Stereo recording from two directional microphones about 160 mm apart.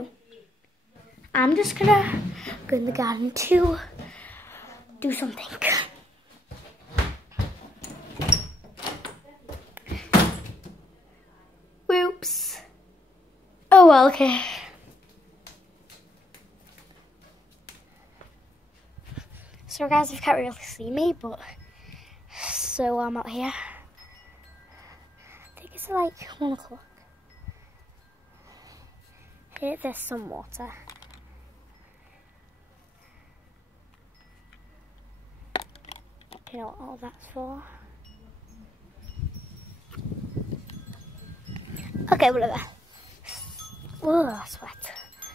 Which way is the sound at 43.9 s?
5° right (ahead or behind).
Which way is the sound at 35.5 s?
30° left (ahead or behind).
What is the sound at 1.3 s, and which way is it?
A woman's voice, 5° left (ahead or behind).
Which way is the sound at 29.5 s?
10° right (ahead or behind).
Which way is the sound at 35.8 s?
40° left (ahead or behind).